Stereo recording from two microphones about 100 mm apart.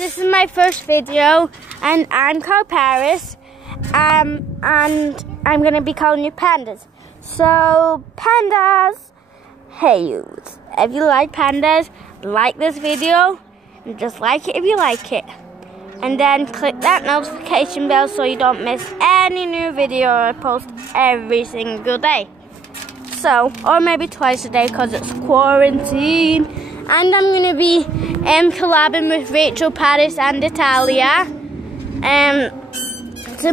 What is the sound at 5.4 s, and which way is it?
Speech, 10° left (ahead or behind).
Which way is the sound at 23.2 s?
5° right (ahead or behind).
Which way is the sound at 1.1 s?
Centre (ahead or behind).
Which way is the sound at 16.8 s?
Centre (ahead or behind).